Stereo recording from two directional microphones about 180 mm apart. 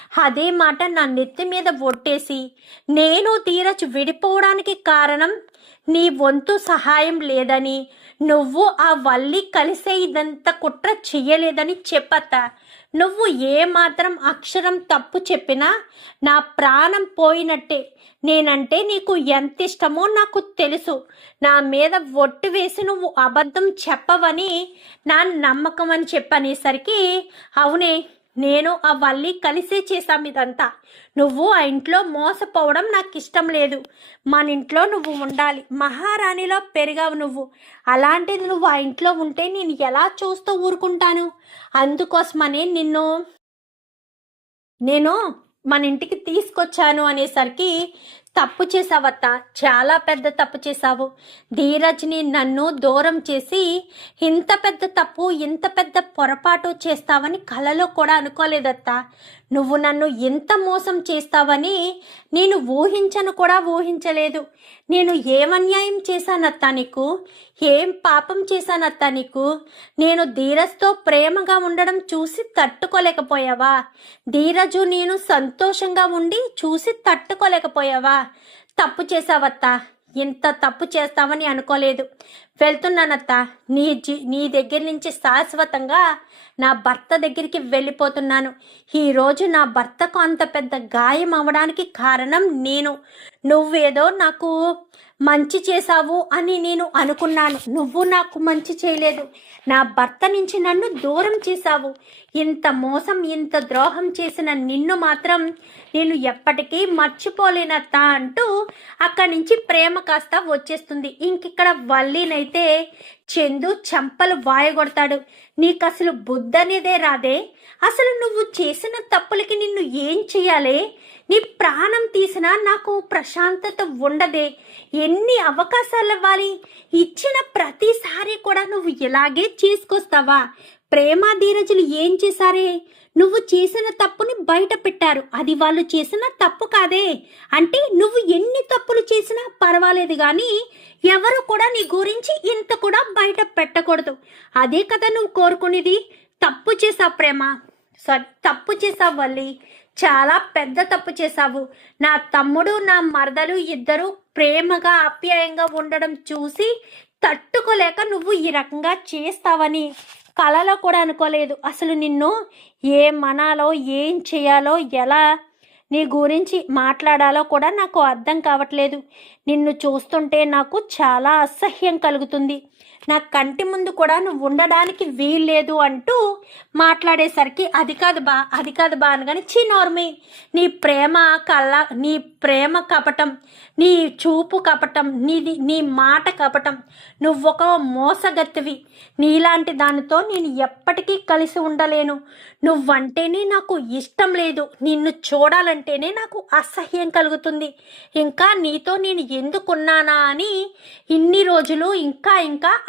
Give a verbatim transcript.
అదే మాట నా నెత్తి మీద ఒట్టేసి నేను ధీరజ్ విడిపోవడానికి కారణం నీ వంతు సహాయం లేదని, నువ్వు ఆ వల్లి కలిసే ఇదంతా కుట్ర చెయ్యలేదని చెప్పత్త. నువ్వు ఏమాత్రం అక్షరం తప్పు చెప్పినా నా ప్రాణం పోయినట్టే. నేనంటే నీకు ఎంత ఇష్టమో నాకు తెలుసు. నా మీద ఒట్టు వేసి నువ్వు అబద్ధం చెప్పవని నా నమ్మకం అని చెప్పనేసరికి, అవునే నేను ఆ వల్లి కలిసే చేశాం ఇదంతా. నువ్వు ఆ ఇంట్లో మోసపోవడం నాకు ఇష్టం లేదు. మన ఇంట్లో నువ్వు ఉండాలి. మహారాణిలో పెరిగావు నువ్వు. అలాంటిది నువ్వు ఆ ఇంట్లో ఉంటే నేను ఎలా చూస్తూ ఊరుకుంటాను? అందుకోసమనే నిన్ను నేను మన ఇంటికి తీసుకొచ్చాను అనేసరికి, తప్పు చేసావత్త, చాలా పెద్ద తప్పు చేశావు. ధీరజ్ని నన్ను దూరం చేసి ఇంత పెద్ద తప్పు, ఇంత పెద్ద పొరపాటు చేస్తావని కలలో కూడా అనుకోలేదత్త. నువ్వు నన్ను ఎంత మోసం చేస్తావని నేను ఊహించను కూడా ఊహించలేదు. నేను ఏమన్యాయం చేశానత్తా నీకు? ఏం పాపం చేశానత్తా నీకు? నేను ధీరజ్తో ప్రేమగా ఉండడం చూసి తట్టుకోలేకపోయావా? ధీరజు నేను సంతోషంగా ఉండి చూసి తట్టుకోలేకపోయావా? తప్పు చేసావత్తా. ఇంత తప్పు చేస్తావని అనుకోలేదు. వెళ్తున్నానత్తా. నీ జీ నీ దగ్గర నుంచి శాశ్వతంగా నా భర్త దగ్గరికి వెళ్ళిపోతున్నాను. ఈరోజు నా భర్తకు అంత పెద్ద గాయం అవడానికి కారణం నేను. నువ్వేదో నాకు మంచి చేశావు అని నేను అనుకున్నాను. నువ్వు నాకు మంచి చేయలేదు. నా భర్త నుంచి నన్ను దూరం చేశావు. ఇంత మోసం, ఇంత ద్రోహం చేసిన నిన్ను మాత్రం నేను ఎప్పటికీ మర్చిపోలేనత్తా అంటూ అక్కడి నుంచి ప్రేమ కాస్త వచ్చేస్తుంది. ఇంకిక్కడ వల్లినైతే చందు చంపలు వాయగొడతాడు. నీకు అసలు బుద్ధి అనేదే రాదే? అసలు నువ్వు చేసిన తప్పులకి నిన్ను ఏం చెయ్యాలి? నీ ప్రాణం తీసినా నాకు ప్రశాంతత ఉండదే. ఎన్ని అవకాశాలు ఇవ్వాలి? ఇచ్చిన ప్రతిసారి కూడా నువ్వు ఇలాగే చేసుకొస్తావా? ప్రేమ ధీరజులు ఏం చేశారే? నువ్వు చేసిన తప్పుని బయట పెట్టారు. అది వాళ్ళు చేసిన తప్పు కాదే. అంటే నువ్వు ఎన్ని తప్పులు చేసినా పర్వాలేదు, కానీ ఎవరు కూడా నీ గురించి ఇంత కూడా బయట పెట్టకూడదు. అదే కదా నువ్వు కోరుకునేది. తప్పు చేసావు ప్రేమ, సారీ తప్పు చేసావు వల్లి. చాలా పెద్ద తప్పు చేశావు. నా తమ్ముడు, నా మరదలు ఇద్దరు ప్రేమగా ఆప్యాయంగా ఉండడం చూసి తట్టుకోలేక నువ్వు ఈ రకంగా చేస్తావని కలలో కూడా అనుకోలేదు. అసలు నిన్ను ఏం మనాలో, ఏం చేయాలో, ఎలా నీ గురించి మాట్లాడాలో కూడా నాకు అర్థం కావట్లేదు. నిన్ను చూస్తుంటే నాకు చాలా అసహ్యం కలుగుతుంది. నా కంటి ముందు కూడా నువ్వు ఉండడానికి వీల్లేదు అంటూ మాట్లాడేసరికి, అది కాదు బా అది కాదు బా అనగానే, చి నోర్మి, నీ ప్రేమ కళ్ళ నీ ప్రేమ కపటం, నీ చూపు కపటం, నీది నీ మాట కపటం. నువ్వొక మోసగత్తివి. నీలాంటి దానితో నేను ఎప్పటికీ కలిసి ఉండలేను. నువ్వంటేనే నాకు ఇష్టం లేదు. నిన్ను చూడాలంటేనే నాకు అసహ్యం కలుగుతుంది. ఇంకా నీతో నేను ఎందుకున్నానా అని ఇన్ని రోజులు ఇంకా ఇంకా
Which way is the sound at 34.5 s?
5° left (ahead or behind).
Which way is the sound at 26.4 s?
30° left (ahead or behind).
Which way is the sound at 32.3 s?
35° left (ahead or behind).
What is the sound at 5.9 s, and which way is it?
A woman's voice, 25° left (ahead or behind).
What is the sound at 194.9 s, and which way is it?
Speech, 90° left.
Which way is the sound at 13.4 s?
80° left.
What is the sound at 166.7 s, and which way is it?
A woman's voice, 35° left (ahead or behind).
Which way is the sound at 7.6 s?
30° left (ahead or behind).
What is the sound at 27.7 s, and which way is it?
Female singing, 25° left (ahead or behind).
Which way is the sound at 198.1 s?
85° left.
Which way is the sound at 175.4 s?
10° left (ahead or behind).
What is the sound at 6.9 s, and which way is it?
A woman's voice, 80° left.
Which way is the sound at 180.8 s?
70° left (ahead or behind).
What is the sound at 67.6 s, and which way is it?
A woman's voice, 25° left (ahead or behind).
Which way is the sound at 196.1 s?
35° left (ahead or behind).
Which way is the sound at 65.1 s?
20° left (ahead or behind).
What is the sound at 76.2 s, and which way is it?
A woman's voice, 30° left (ahead or behind).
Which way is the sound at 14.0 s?
30° left (ahead or behind).